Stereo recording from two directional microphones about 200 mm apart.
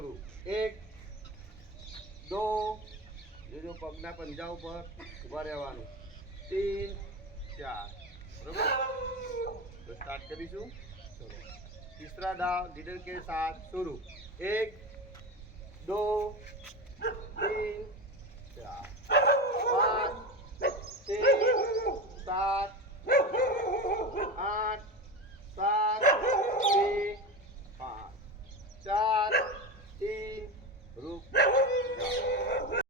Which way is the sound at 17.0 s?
55° left (ahead or behind).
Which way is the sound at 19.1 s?
55° left (ahead or behind).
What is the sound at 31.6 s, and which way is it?
Howl, 60° left (ahead or behind).